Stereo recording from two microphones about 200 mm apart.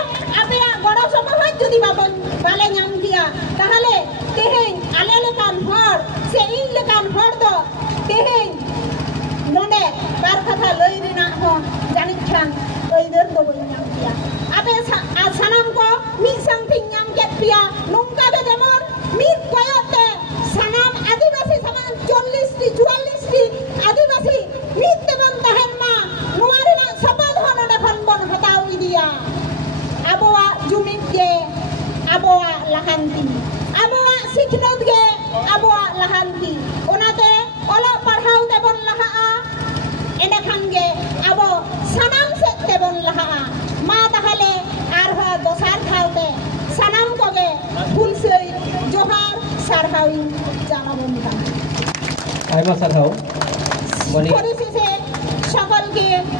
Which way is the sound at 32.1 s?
50° left (ahead or behind).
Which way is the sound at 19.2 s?
50° left (ahead or behind).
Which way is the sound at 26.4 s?
45° left (ahead or behind).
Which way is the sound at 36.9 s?
45° left (ahead or behind).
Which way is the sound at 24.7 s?
45° left (ahead or behind).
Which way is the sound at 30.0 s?
45° left (ahead or behind).